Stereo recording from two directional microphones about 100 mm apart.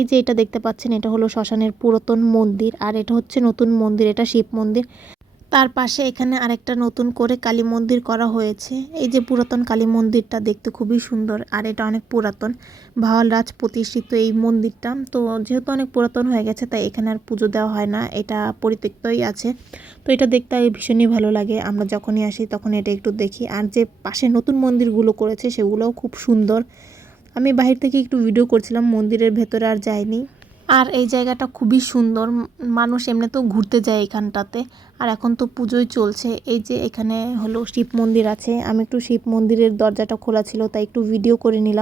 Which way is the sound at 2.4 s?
15° right (ahead or behind).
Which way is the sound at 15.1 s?
15° right (ahead or behind).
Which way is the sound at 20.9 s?
15° right (ahead or behind).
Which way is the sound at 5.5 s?
50° right (ahead or behind).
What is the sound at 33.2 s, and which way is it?
A woman's voice, 30° right (ahead or behind).